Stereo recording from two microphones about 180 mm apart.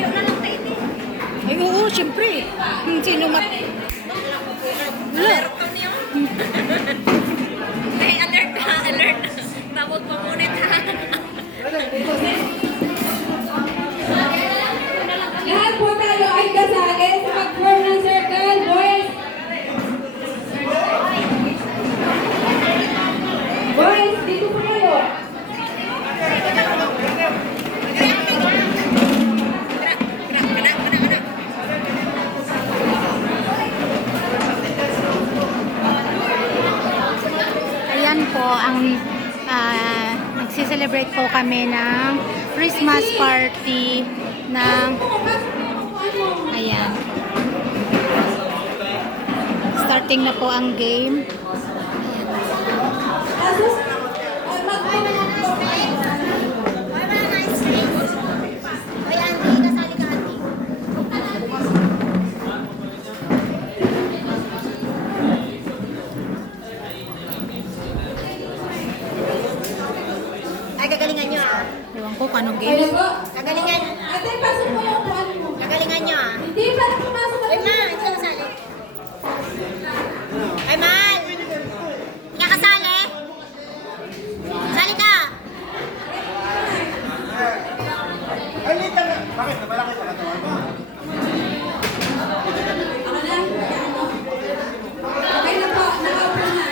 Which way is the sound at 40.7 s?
5° right (ahead or behind).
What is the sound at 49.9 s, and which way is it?
A woman's voice, 35° right (ahead or behind).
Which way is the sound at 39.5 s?
5° right (ahead or behind).